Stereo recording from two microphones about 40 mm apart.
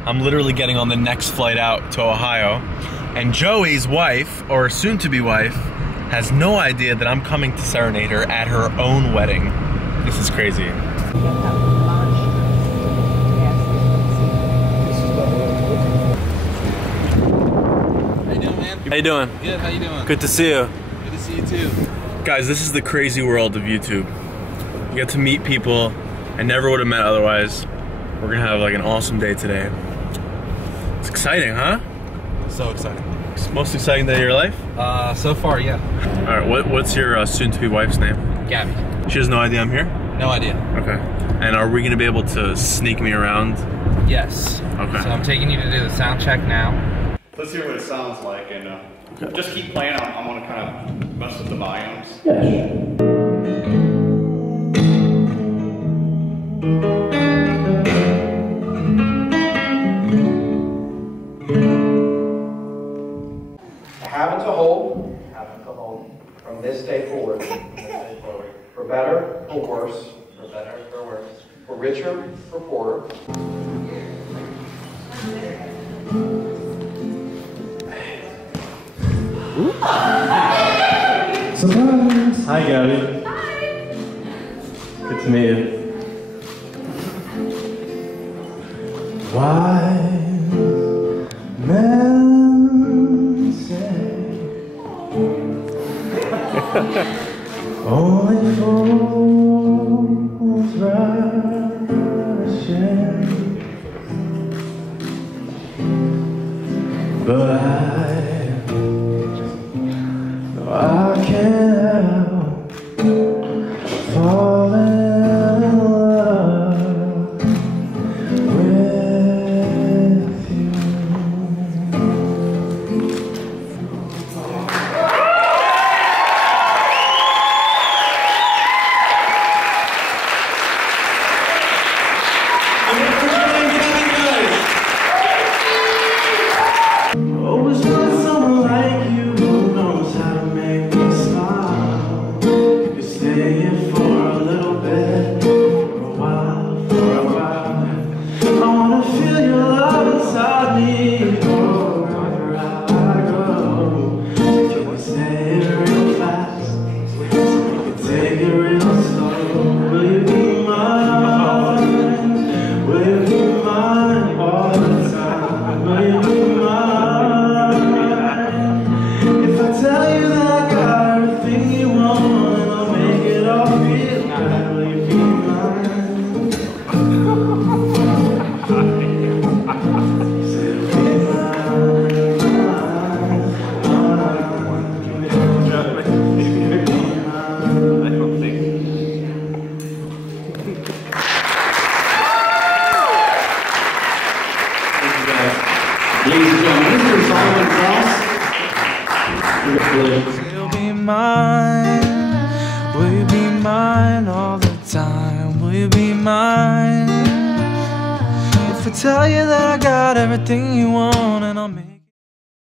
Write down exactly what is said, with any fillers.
I'm literally getting on the next flight out to Ohio, and Joey's wife, or soon-to-be wife, has no idea that I'm coming to serenade her at her own wedding. This is crazy. How you doing, man? How you doing? Good, how you doing? Good to see you. Good to see you too. Guys, this is the crazy world of YouTube. You get to meet people I never would have met otherwise. We're gonna have like an awesome day today. It's exciting, huh? So exciting. It's the most exciting day of your life? Uh, so far, yeah. All right, what, what's your uh, soon-to-be wife's name? Gabby. She has no idea I'm here? No idea. Okay. And are we gonna be able to sneak me around? Yes. Okay. So I'm taking you to do the sound check now. Let's hear what it sounds like, and uh, okay. Just keep playing. I'm, I'm gonna kind of mess with the volumes. Yeah. Having to hold, having to hold, from this day forward, from this day forward, for better or worse, for better or worse, for richer or poorer. Surprise! Hi, Gabby. Hi. Good to meet you. Wise men say only fools rush in, but I, no, I can't help falling in love with you. Ladies and gentlemen, Mister Solomon Cross. You'll be mine. Will you be mine all the time? Will you be mine? If I tell you that I got everything you want and I'll make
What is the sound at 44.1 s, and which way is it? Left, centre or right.
Speech, right.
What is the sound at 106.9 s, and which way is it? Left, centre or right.
Music, centre.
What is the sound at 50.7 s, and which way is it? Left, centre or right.
A man's voice, centre.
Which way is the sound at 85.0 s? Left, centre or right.
Centre.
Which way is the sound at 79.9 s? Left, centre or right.
Centre.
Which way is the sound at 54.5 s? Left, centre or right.
Centre.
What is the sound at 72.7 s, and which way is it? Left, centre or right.
A man's voice, centre.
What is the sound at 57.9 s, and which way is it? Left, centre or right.
Music, right.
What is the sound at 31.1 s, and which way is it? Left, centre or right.
Speech, left.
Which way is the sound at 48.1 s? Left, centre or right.
Right.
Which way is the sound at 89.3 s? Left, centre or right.
Centre.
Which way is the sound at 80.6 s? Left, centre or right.
Right.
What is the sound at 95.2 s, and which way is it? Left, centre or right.
Music, right.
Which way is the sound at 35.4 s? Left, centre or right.
Centre.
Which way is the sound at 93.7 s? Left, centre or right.
Centre.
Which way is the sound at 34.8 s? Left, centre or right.
Right.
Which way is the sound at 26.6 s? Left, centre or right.
Centre.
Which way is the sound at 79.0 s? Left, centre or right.
Centre.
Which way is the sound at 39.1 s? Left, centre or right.
Centre.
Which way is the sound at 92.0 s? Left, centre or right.
Right.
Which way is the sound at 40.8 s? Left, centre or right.
Left.